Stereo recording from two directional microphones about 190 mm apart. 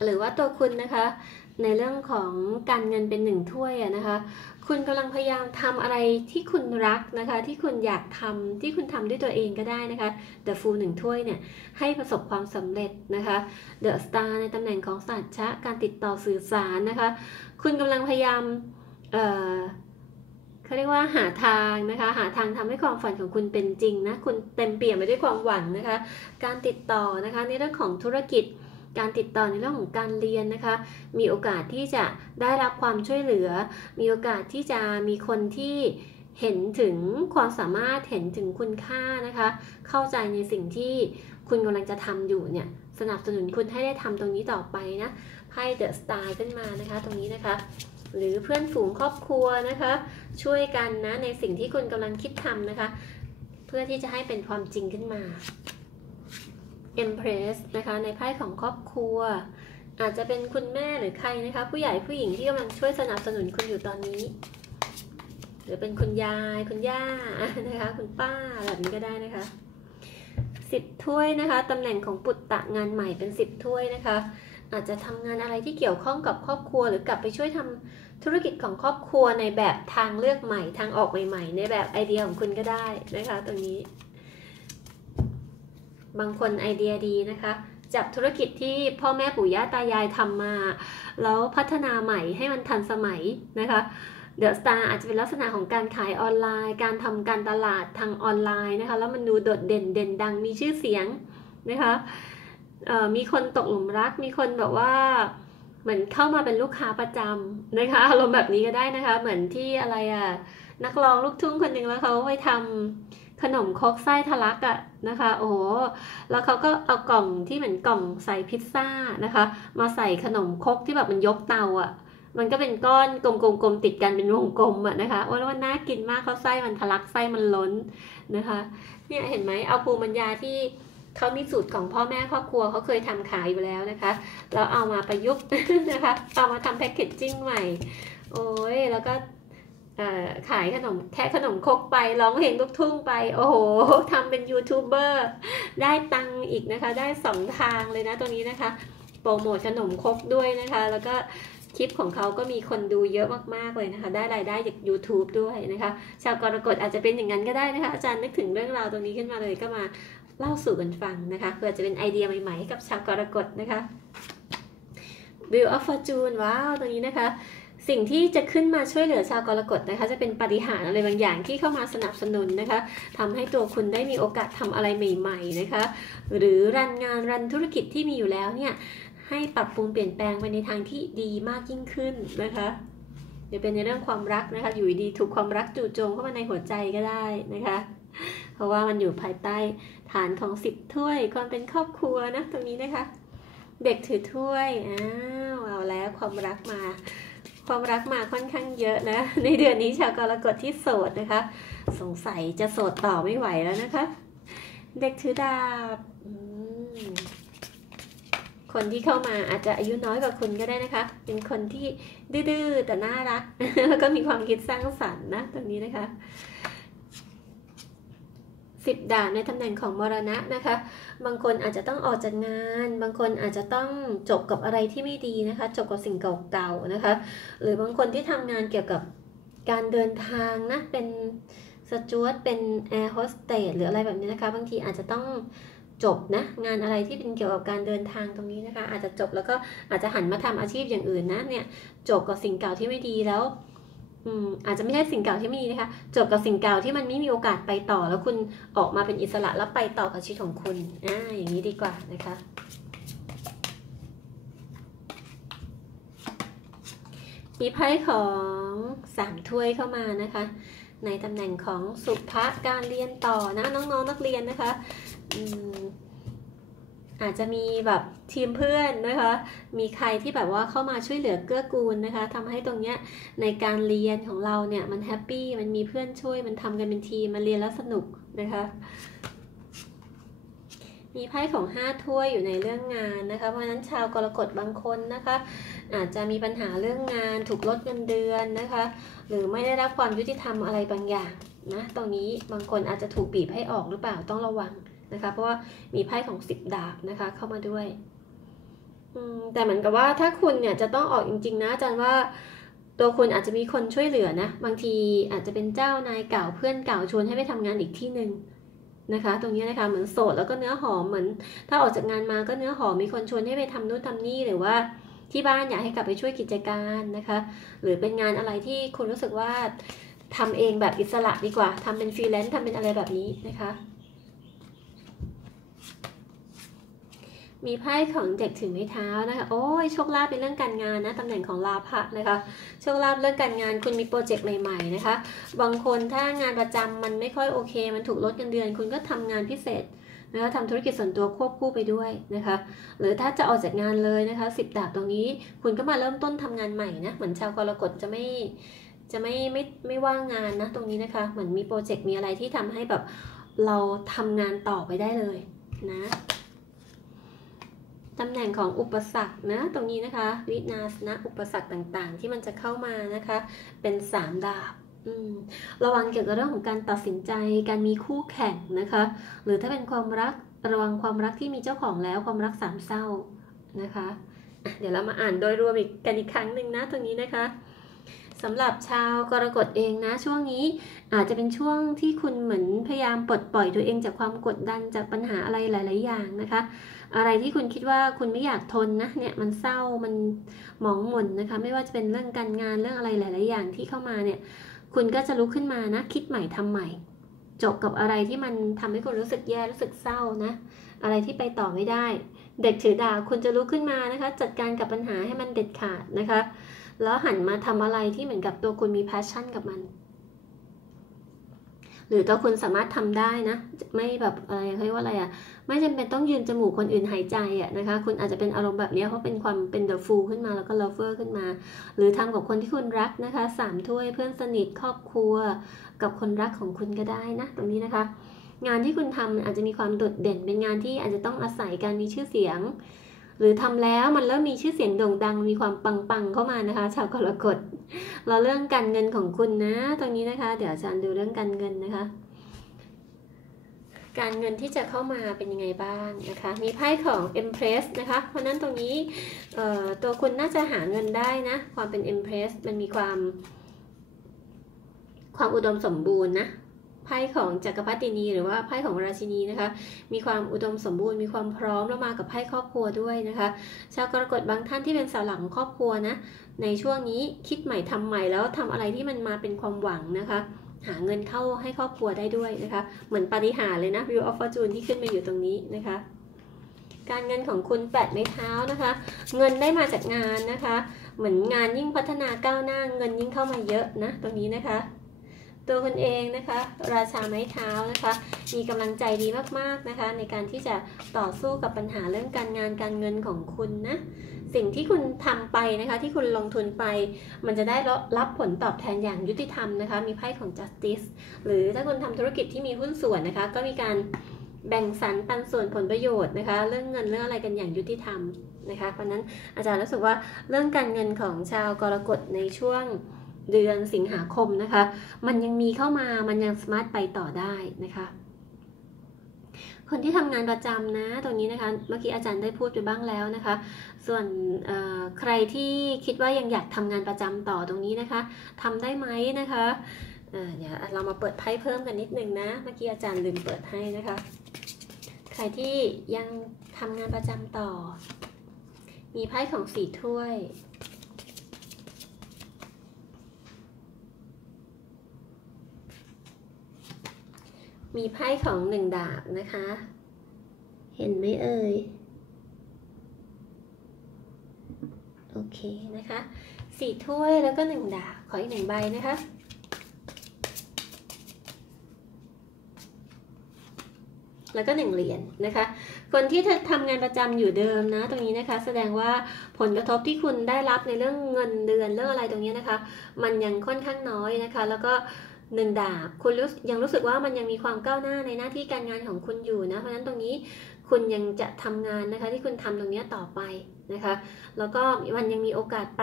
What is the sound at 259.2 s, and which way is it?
A woman's voice, 35° right (ahead or behind).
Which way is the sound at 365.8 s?
40° right (ahead or behind).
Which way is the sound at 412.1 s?
40° right (ahead or behind).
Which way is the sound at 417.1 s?
40° right (ahead or behind).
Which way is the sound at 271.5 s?
30° right (ahead or behind).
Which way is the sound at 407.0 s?
45° right (ahead or behind).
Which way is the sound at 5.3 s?
35° right (ahead or behind).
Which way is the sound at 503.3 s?
35° right (ahead or behind).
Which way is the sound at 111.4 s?
40° right (ahead or behind).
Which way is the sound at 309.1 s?
35° right (ahead or behind).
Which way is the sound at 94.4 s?
35° right (ahead or behind).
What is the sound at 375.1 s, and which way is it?
A woman's voice, 35° right (ahead or behind).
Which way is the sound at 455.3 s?
30° right (ahead or behind).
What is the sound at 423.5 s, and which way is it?
A woman's voice, 45° right (ahead or behind).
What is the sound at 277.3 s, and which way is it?
A woman's voice, 35° right (ahead or behind).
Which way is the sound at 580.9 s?
35° right (ahead or behind).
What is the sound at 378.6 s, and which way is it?
A woman's voice, 40° right (ahead or behind).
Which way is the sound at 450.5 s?
35° right (ahead or behind).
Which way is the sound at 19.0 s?
35° right (ahead or behind).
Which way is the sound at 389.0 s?
40° right (ahead or behind).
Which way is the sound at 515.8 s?
35° right (ahead or behind).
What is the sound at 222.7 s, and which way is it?
A woman's voice, 40° right (ahead or behind).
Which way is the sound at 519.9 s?
35° right (ahead or behind).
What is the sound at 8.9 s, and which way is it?
A woman's voice, 35° right (ahead or behind).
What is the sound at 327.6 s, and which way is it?
A woman's voice, 35° right (ahead or behind).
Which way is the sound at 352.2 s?
30° right (ahead or behind).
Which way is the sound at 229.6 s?
40° right (ahead or behind).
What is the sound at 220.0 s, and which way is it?
A woman's voice, 35° right (ahead or behind).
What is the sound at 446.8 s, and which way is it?
A woman's voice, 35° right (ahead or behind).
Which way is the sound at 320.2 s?
30° right (ahead or behind).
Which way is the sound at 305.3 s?
35° right (ahead or behind).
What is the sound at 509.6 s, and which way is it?
A woman's voice, 20° right (ahead or behind).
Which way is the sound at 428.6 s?
40° right (ahead or behind).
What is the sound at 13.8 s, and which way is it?
A woman's voice, 35° right (ahead or behind).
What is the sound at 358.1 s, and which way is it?
A woman's voice, 35° right (ahead or behind).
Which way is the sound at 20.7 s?
35° right (ahead or behind).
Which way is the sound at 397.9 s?
45° right (ahead or behind).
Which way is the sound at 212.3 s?
30° right (ahead or behind).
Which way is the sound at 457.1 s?
30° right (ahead or behind).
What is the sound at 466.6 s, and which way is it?
A woman's voice, 35° right (ahead or behind).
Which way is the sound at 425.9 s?
40° right (ahead or behind).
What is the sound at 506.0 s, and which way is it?
A woman's voice, 30° right (ahead or behind).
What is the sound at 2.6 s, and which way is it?
A woman's voice, 40° right (ahead or behind).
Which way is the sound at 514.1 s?
35° right (ahead or behind).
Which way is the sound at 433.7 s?
45° right (ahead or behind).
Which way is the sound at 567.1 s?
40° right (ahead or behind).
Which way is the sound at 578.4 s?
35° right (ahead or behind).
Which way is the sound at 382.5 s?
40° right (ahead or behind).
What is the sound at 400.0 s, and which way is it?
A woman's voice, 40° right (ahead or behind).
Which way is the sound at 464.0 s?
35° right (ahead or behind).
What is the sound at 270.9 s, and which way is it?
A woman's voice, 45° right (ahead or behind).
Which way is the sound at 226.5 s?
40° right (ahead or behind).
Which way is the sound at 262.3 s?
30° right (ahead or behind).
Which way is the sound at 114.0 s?
40° right (ahead or behind).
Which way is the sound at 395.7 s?
40° right (ahead or behind).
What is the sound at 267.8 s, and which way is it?
A woman's voice, 35° right (ahead or behind).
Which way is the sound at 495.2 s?
30° right (ahead or behind).